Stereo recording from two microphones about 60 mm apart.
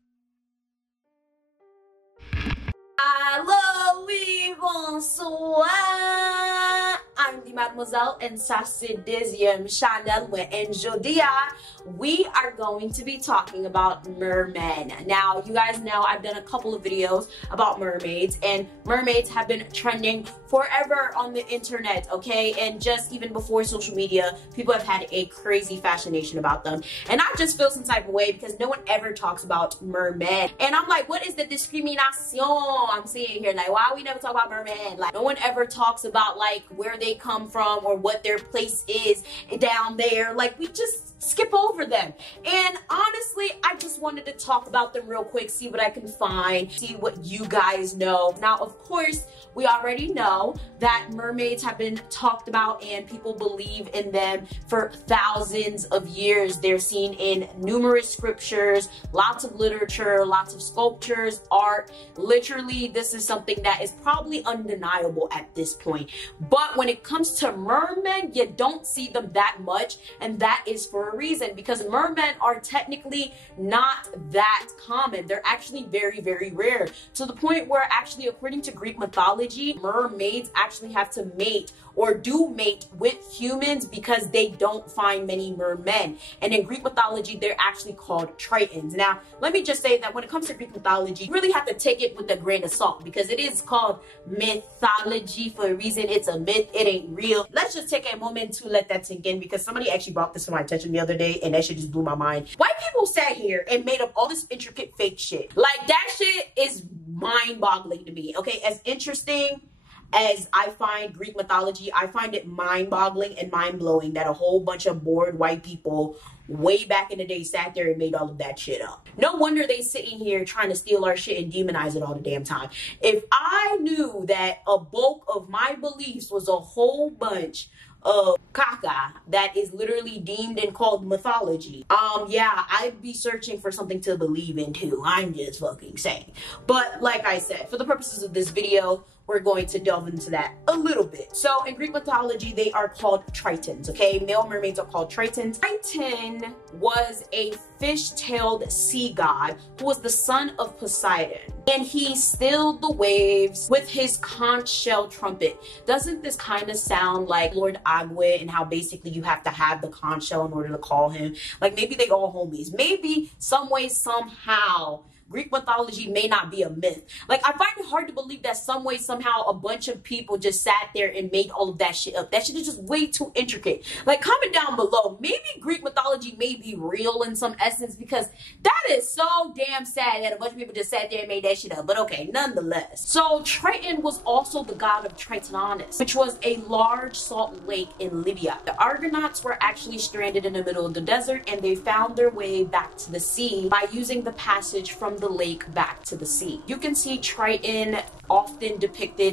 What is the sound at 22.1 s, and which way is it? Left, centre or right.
Speech, centre.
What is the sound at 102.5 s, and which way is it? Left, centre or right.
A woman's voice, centre.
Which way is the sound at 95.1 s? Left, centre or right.
Left.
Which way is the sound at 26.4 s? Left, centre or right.
Centre.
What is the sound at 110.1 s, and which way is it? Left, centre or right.
A woman's voice, centre.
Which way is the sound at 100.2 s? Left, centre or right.
Centre.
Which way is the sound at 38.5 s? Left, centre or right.
Left.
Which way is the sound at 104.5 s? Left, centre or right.
Left.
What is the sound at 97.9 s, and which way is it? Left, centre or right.
A woman's voice, centre.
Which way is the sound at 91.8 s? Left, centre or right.
Left.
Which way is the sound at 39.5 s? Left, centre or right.
Centre.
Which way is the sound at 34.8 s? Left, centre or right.
Centre.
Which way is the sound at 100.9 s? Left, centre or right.
Left.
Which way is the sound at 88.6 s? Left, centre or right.
Left.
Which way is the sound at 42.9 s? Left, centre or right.
Centre.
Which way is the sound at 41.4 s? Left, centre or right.
Centre.